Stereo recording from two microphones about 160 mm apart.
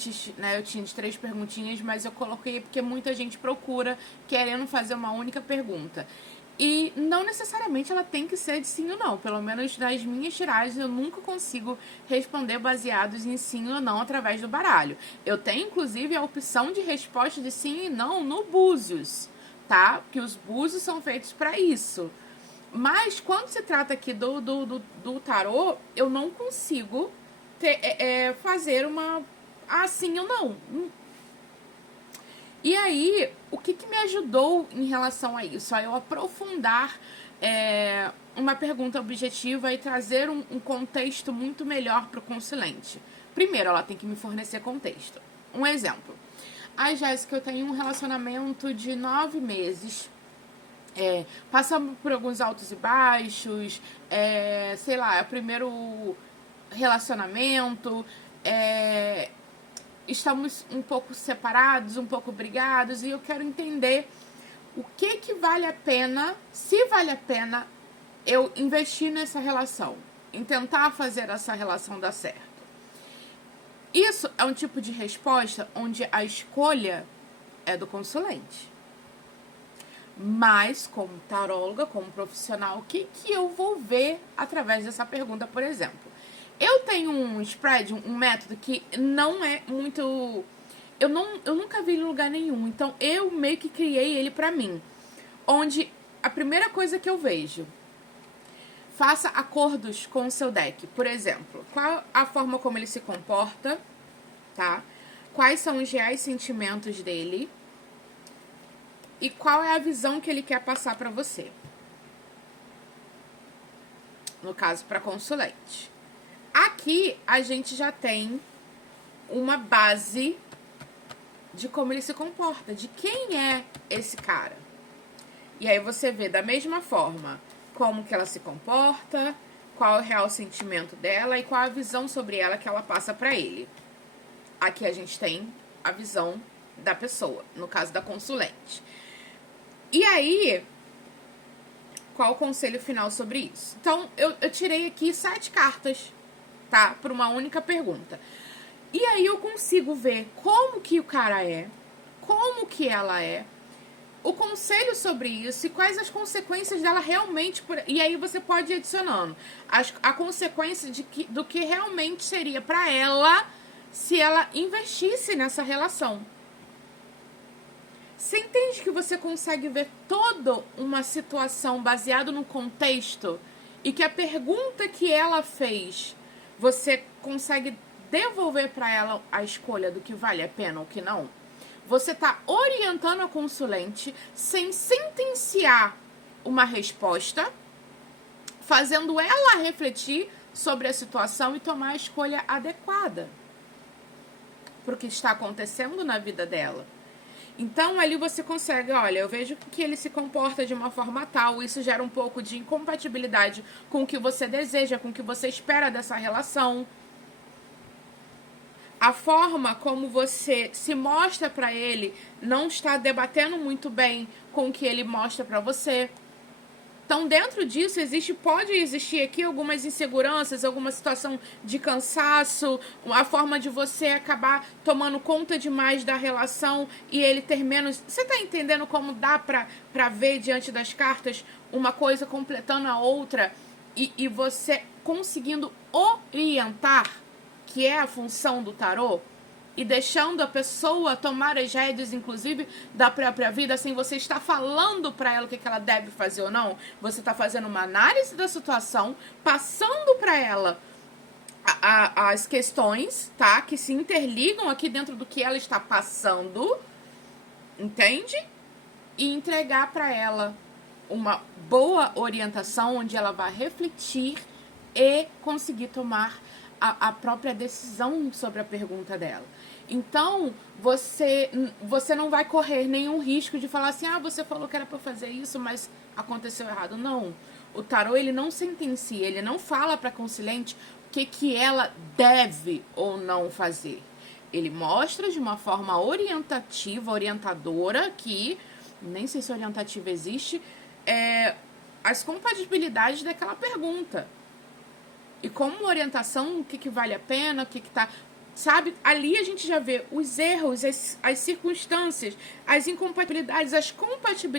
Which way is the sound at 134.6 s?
20° right (ahead or behind).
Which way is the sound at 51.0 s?
20° right (ahead or behind).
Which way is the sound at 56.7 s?
20° right (ahead or behind).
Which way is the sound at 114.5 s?
20° right (ahead or behind).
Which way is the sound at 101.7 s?
20° right (ahead or behind).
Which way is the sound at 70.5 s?
25° right (ahead or behind).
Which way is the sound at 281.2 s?
25° right (ahead or behind).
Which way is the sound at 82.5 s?
25° right (ahead or behind).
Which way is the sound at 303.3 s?
15° right (ahead or behind).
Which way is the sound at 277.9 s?
20° right (ahead or behind).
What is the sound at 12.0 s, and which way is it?
A woman's voice, 20° right (ahead or behind).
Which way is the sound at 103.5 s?
20° right (ahead or behind).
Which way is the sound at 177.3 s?
20° right (ahead or behind).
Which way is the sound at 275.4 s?
25° right (ahead or behind).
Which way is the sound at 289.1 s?
20° right (ahead or behind).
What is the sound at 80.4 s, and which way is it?
A woman's voice, 20° right (ahead or behind).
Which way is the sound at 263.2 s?
25° right (ahead or behind).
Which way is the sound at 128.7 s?
15° right (ahead or behind).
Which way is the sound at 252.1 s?
20° right (ahead or behind).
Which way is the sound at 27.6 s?
20° right (ahead or behind).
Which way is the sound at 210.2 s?
15° right (ahead or behind).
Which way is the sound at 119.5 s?
20° right (ahead or behind).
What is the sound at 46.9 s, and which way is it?
A woman's voice, 25° right (ahead or behind).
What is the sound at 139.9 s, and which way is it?
A woman's voice, 20° right (ahead or behind).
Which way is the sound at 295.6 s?
20° right (ahead or behind).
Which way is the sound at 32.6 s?
20° right (ahead or behind).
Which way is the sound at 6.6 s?
20° right (ahead or behind).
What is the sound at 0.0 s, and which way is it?
A woman's voice, 20° right (ahead or behind).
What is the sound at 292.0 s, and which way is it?
A woman's voice, 20° right (ahead or behind).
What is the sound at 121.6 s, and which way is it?
A woman's voice, 20° right (ahead or behind).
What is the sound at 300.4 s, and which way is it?
A woman's voice, 15° right (ahead or behind).